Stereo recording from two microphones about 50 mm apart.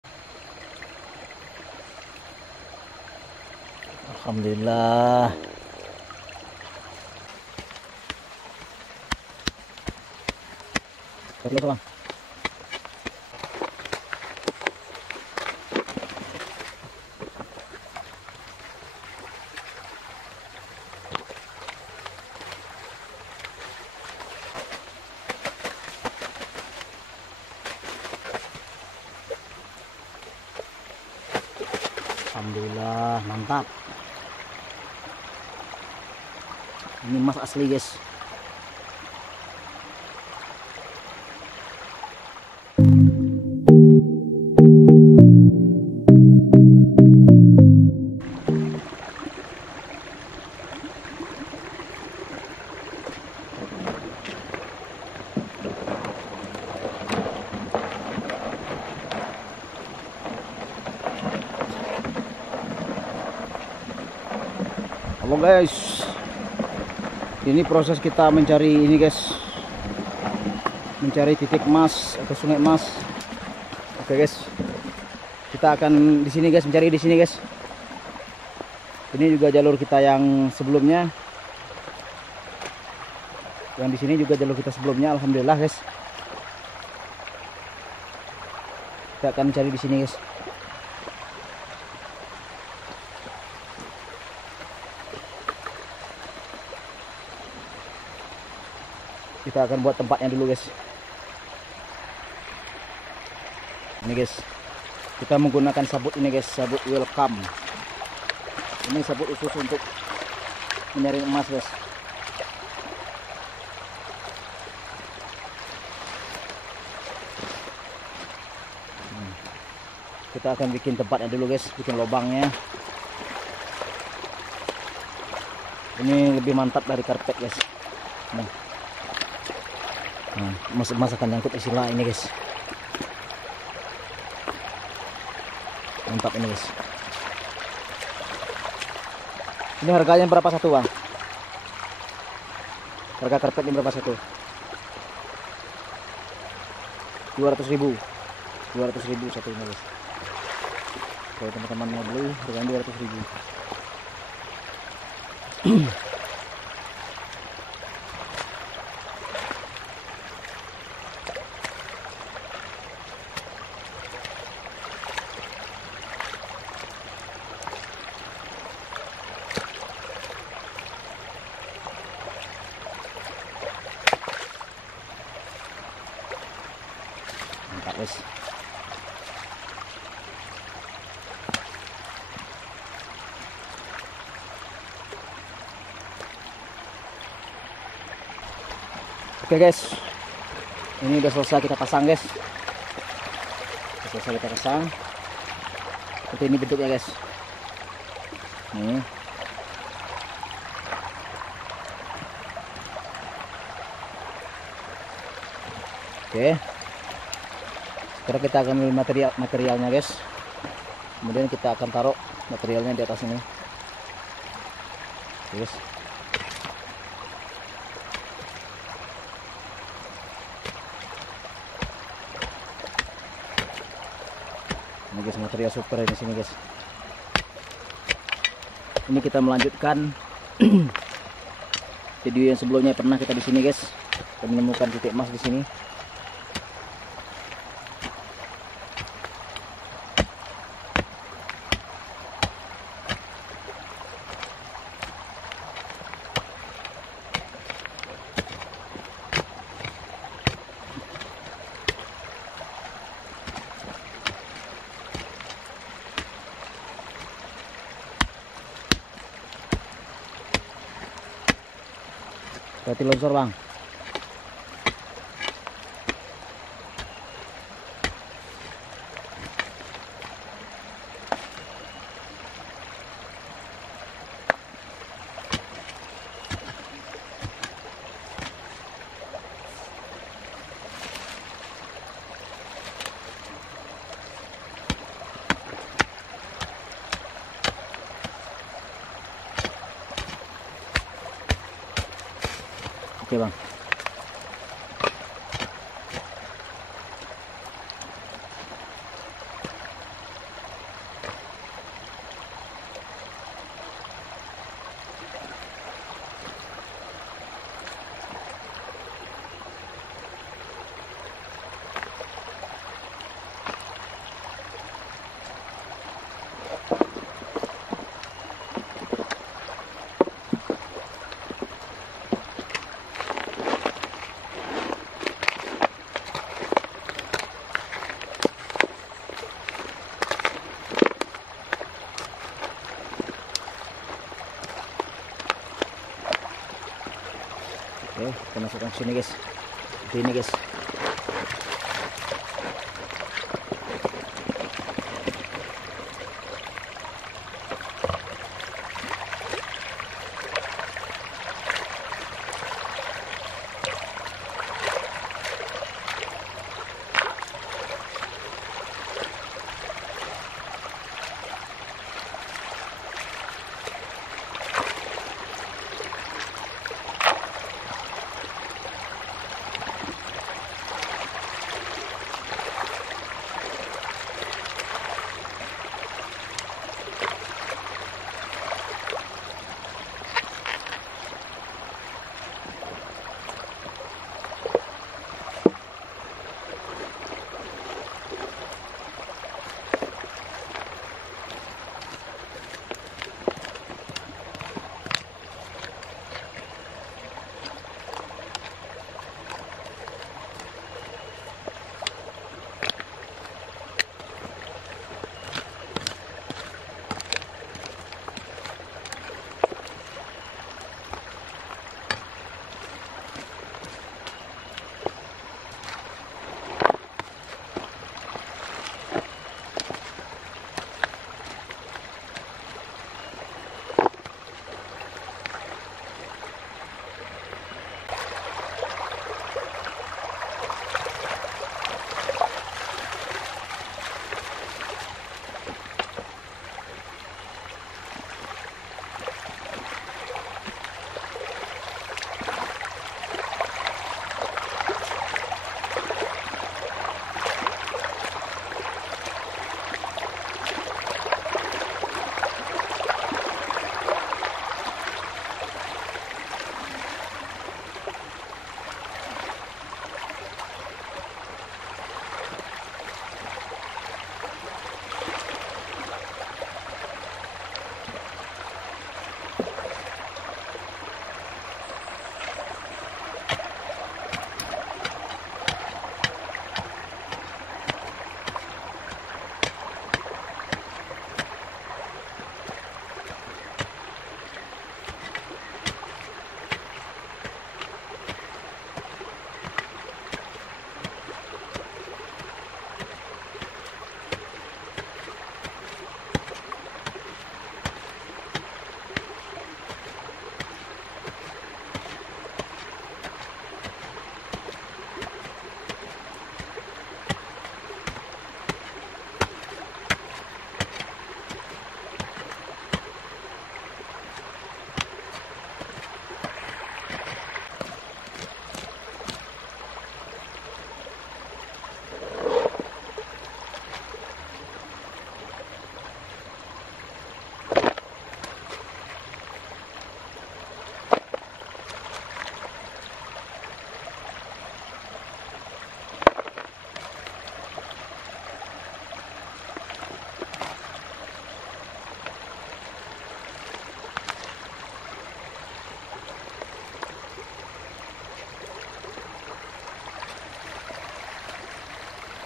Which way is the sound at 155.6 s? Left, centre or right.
Right.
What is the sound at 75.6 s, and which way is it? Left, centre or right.
Speech, centre.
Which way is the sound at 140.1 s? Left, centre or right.
Right.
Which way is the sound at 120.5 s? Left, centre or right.
Right.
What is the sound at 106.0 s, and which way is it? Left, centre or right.
Speech, right.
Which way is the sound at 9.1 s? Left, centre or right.
Right.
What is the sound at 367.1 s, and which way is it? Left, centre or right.
Boat, right.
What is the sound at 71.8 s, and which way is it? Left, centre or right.
Speech, right.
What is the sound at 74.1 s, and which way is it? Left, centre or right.
Speech, centre.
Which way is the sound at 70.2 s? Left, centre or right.
Right.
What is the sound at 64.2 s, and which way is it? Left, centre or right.
Thunder, right.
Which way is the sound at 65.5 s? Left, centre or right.
Centre.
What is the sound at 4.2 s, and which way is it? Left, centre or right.
Speech, right.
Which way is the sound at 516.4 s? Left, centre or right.
Right.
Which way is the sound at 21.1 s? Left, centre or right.
Left.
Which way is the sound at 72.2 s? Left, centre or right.
Right.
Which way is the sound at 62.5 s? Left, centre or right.
Right.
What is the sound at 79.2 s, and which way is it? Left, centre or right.
Speech, centre.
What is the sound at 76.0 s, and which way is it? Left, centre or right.
Speech, centre.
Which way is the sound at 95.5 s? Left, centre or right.
Right.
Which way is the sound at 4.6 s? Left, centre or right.
Centre.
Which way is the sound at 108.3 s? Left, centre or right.
Left.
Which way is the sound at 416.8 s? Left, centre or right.
Left.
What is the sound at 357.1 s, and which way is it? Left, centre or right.
Boat, right.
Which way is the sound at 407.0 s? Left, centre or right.
Right.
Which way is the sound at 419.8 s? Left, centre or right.
Right.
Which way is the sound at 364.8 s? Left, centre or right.
Centre.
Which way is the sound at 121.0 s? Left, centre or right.
Centre.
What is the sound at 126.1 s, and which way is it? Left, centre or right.
Speech, centre.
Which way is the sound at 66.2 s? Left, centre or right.
Right.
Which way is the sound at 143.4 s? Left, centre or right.
Right.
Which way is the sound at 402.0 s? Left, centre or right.
Left.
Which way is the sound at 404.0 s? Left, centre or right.
Left.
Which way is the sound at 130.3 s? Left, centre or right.
Centre.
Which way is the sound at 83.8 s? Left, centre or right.
Right.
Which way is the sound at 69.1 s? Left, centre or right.
Right.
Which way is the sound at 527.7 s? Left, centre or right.
Left.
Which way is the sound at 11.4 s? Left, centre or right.
Left.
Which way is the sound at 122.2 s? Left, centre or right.
Right.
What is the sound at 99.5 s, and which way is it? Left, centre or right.
Speech, right.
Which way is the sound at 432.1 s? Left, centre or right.
Centre.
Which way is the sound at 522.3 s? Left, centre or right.
Right.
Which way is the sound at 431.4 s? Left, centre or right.
Right.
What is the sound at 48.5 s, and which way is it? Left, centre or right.
Music, right.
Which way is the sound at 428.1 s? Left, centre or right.
Left.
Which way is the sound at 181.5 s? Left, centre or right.
Right.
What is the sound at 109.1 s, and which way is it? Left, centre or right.
Speech, right.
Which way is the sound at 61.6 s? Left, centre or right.
Right.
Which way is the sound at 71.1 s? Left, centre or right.
Right.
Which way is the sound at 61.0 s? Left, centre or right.
Right.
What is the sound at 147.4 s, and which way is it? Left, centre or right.
Speech, centre.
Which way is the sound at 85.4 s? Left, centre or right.
Right.